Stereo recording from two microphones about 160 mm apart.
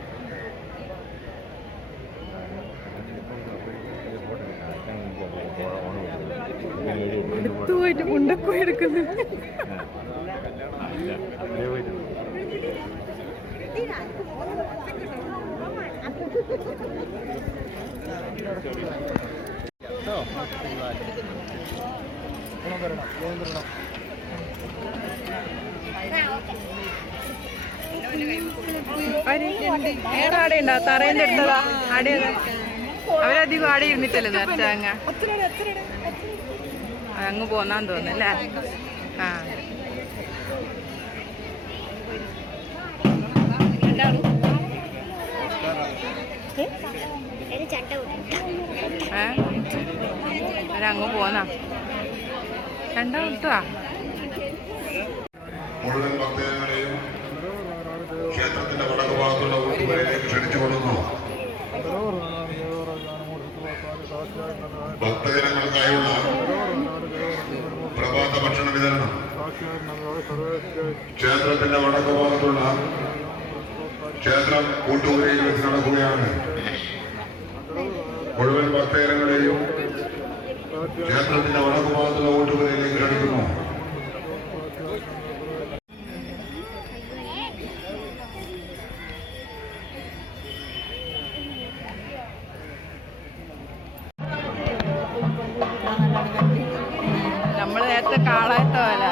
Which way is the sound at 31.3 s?
20° right (ahead or behind).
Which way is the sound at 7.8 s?
5° right (ahead or behind).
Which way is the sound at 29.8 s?
70° right (ahead or behind).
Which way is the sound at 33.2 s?
5° right (ahead or behind).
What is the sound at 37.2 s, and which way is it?
Speech, 15° right (ahead or behind).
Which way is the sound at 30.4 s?
Centre (ahead or behind).